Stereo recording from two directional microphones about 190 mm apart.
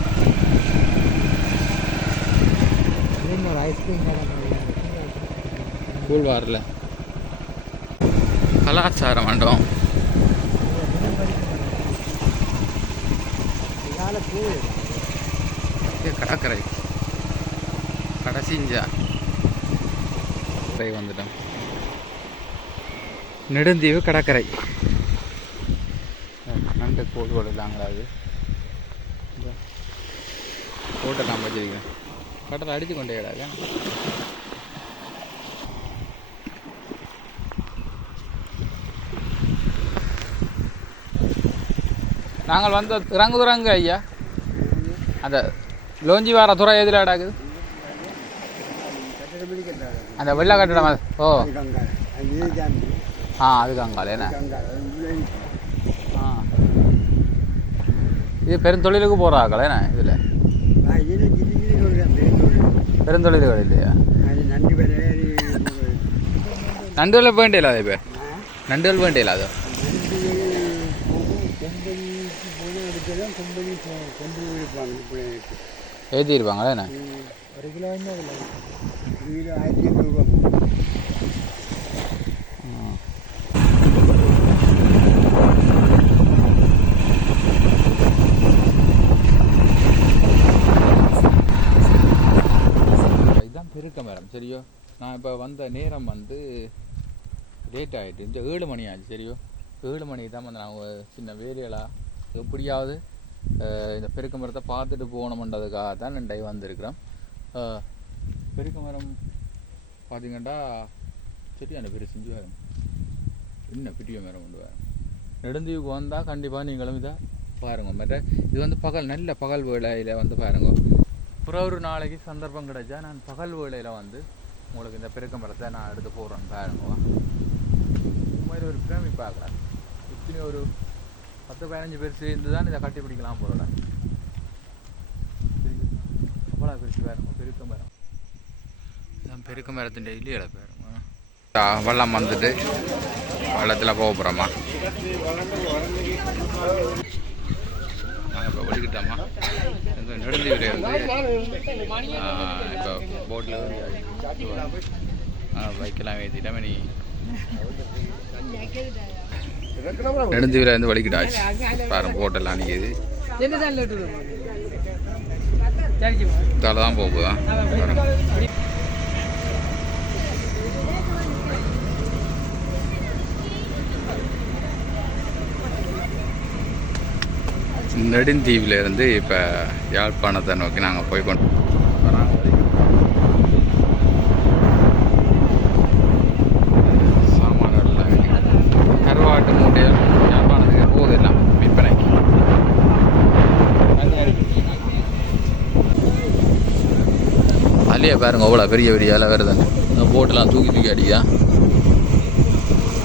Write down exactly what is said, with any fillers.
கூழ்வாரில் கலாச்சார மண்டபம். கடற்கரை கடைசிஞ்சா வந்துட்டோம். நெடுந்தீவு கடற்கரை நண்டு கோடுகள் இல்லாங்களா? அது கோட்டெல்லாம் வச்சிருக்கேன். கடலை அடித்து கொண்டே இடாங்க. நாங்கள் வந்து இறங்கு துறங்க ஐயா. அந்த லோஞ்சி வார துறை எதில் அடாக்குது? அந்த வெள்ளை கட்டிடம். ஓ ஆ அதுக்கு அங்கால என்ன? ஆ இது பெருந்தொழிலுக்கு போகிறாங்களே என்ன? இதில் பெருந்தொழில்கள் இல்லையா? நண்டுகள் வேண்டியல அது? இப்போ நண்டுகள் வேண்டியல அது? எழுதிருப்பாங்களே என்ன? ஒரு கிலோ என்ன விலை? ஒரு கிலோ ஆயிரத்தி எண்ணூறு ரூபா. இதுதான் பெருக்க மேடம். சரியோ, நான் இப்போ வந்த நேரம் வந்து லேட் ஆகிட்டு. இந்த ஏழு மணி ஆச்சு. சரியோ, ஏழு மணிக்கு தான் வந்து நான் சின்ன வேலையெல்லாம் எப்படியாவது இந்த பெருக்க மரத்தை பார்த்துட்டு போகணுமன்றதுக்காக தான் நான் டை வந்திருக்கிறேன். பெருக்க மரம் பார்த்தீங்கன்னா சரியான பேர் செஞ்சு வரும். இன்னும் பெரிய மரம் கொண்டு வரும். நெடுந்தீவுக்கு வந்தால் கண்டிப்பாக நீங்களும் இதை பாருங்கள். மற்ற இது வந்து பகல் நல்ல பகல் வேளையில் வந்து பாருங்கள். அப்புறம் ஒரு நாளைக்கு சந்தர்ப்பம் கிடைச்சா நான் பகல் வேளையில் வந்து உங்களுக்கு இந்த பெருக்க மரத்தை நான் எடுத்து போடுறேன். பாருங்க, இந்த மாதிரி ஒரு பிரமி பார்க்குறேன். இத்தனை ஒரு பத்து பதினஞ்சு பேர் சேர்ந்து தான் இதை கட்டி பிடிக்கலாம் போகிறோட. அவ்வளோ பிரிச்சு பாருங்க பெருக்க மரம். இதான் பெருக்க மரத்தின் இல்லையில பாருங்க. வெள்ளம் வந்துட்டு வெள்ளத்தில் போக போகிறோமா? இப்போ ஒழிக்கிட்டோமா? இந்த நெடுந்தீவில் இருந்து இப்போ போட்டில் பைக்கெல்லாம் ஏற்றிட்டோம். நீ நெடுந்தீவில் இருந்து வலிக்கிட்டாச்சு பாருங்க. போட்டெல்லாம் நிற்கிது. இதால் தான் போகுதா? நெடுந்தீவில் இருந்து இப்போ யாழ்ப்பாணத்தை நோக்கி நாங்கள் போய் கொண்டு வரோம். கருவாட்டு மூட்டைகள் யாழ்ப்பாணத்துக்கு போகுதெல்லாம் விற்பனைக்கு. அலையை பாருங்க, அவ்வளோ பெரிய பெரிய இலை வருதுன்னு. போட்டெல்லாம் தூக்கி தூக்கி அடிக்கா.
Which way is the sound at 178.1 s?
10° left (ahead or behind).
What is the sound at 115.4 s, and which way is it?
Speech, 30° left (ahead or behind).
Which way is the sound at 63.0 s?
15° right (ahead or behind).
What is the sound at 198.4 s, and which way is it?
Speech, 20° left (ahead or behind).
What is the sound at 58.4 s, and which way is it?
Speech, 5° left (ahead or behind).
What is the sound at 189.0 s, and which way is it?
Vehicle, 15° left (ahead or behind).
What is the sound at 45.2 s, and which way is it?
Speech, centre (ahead or behind).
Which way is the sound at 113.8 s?
50° left (ahead or behind).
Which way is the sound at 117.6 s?
50° left (ahead or behind).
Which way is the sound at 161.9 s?
5° left (ahead or behind).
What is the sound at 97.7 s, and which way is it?
Speech, 35° left (ahead or behind).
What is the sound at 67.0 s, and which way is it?
Speech, 15° left (ahead or behind).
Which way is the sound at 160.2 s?
15° left (ahead or behind).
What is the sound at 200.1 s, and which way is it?
Speech, 30° left (ahead or behind).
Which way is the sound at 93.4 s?
30° left (ahead or behind).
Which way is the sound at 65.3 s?
15° right (ahead or behind).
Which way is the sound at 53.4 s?
5° left (ahead or behind).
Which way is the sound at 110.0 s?
50° left (ahead or behind).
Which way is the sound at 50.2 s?
Centre (ahead or behind).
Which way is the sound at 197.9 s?
Centre (ahead or behind).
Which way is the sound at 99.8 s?
20° left (ahead or behind).